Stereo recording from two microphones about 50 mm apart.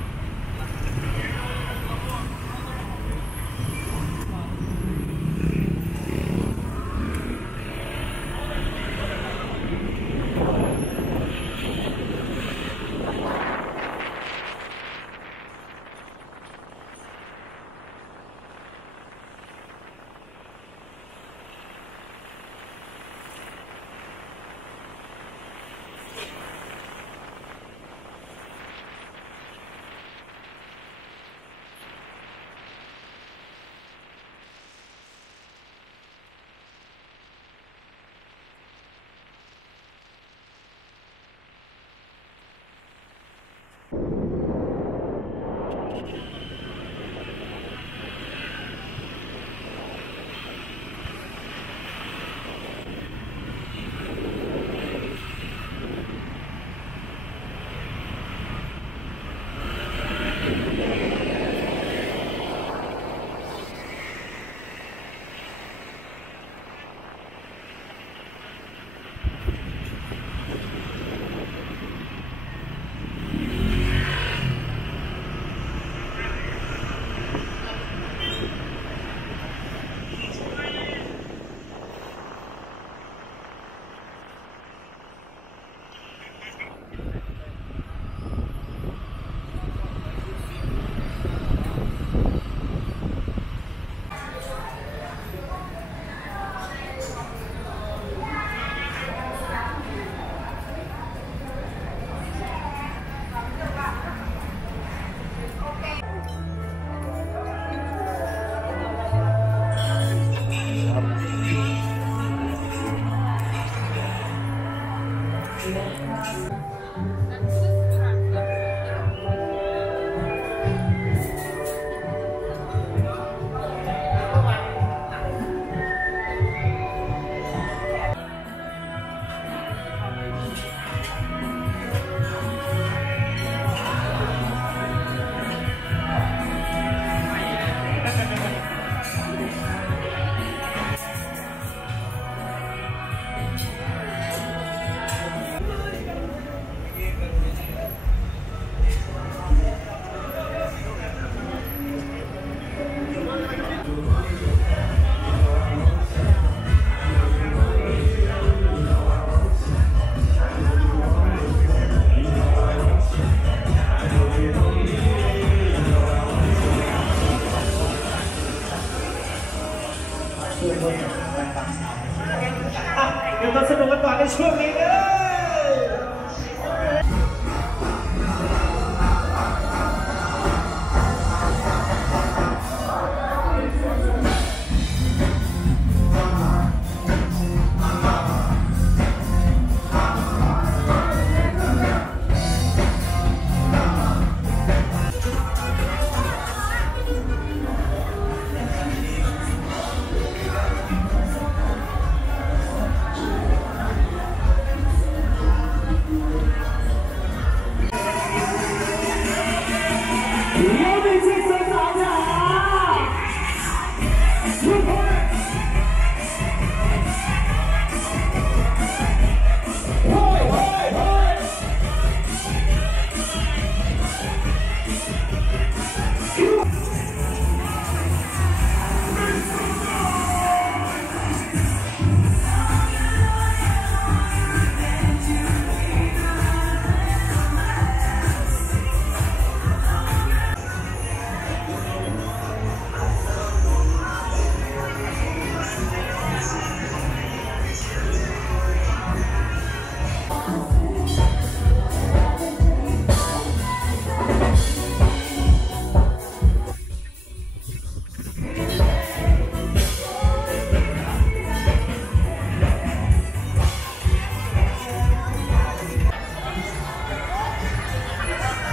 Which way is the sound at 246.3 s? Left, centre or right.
Centre.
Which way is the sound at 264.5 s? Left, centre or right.
Centre.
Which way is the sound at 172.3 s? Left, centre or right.
Centre.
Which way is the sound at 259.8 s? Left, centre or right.
Centre.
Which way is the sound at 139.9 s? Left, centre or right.
Right.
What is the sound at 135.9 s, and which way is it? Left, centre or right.
Music, right.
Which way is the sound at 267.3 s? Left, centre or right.
Centre.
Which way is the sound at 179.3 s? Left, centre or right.
Centre.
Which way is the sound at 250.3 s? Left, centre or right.
Centre.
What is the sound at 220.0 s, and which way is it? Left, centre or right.
Music, right.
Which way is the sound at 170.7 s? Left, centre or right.
Centre.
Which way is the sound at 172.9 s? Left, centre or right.
Centre.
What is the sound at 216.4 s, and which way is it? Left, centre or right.
Music, centre.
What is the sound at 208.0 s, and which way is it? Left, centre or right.
Music, centre.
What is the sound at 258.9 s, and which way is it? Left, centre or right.
Music, centre.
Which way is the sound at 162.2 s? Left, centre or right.
Centre.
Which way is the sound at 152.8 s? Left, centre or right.
Centre.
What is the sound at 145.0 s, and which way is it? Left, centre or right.
Music, right.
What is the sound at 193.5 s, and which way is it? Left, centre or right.
Music, centre.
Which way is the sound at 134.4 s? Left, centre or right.
Right.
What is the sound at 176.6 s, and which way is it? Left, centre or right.
Music, centre.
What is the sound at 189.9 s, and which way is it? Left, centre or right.
Music, centre.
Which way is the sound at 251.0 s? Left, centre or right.
Centre.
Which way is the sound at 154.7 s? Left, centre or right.
Centre.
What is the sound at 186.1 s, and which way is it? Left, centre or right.
Music, centre.